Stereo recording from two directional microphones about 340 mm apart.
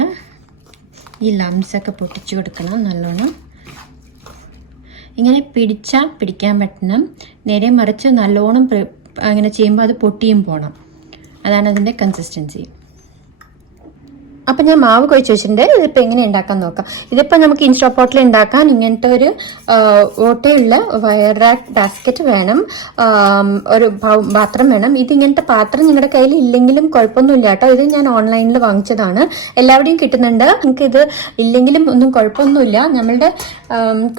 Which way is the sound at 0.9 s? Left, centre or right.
Centre.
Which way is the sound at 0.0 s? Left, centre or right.
Centre.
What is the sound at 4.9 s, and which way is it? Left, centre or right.
Speech, centre.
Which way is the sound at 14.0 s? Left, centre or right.
Centre.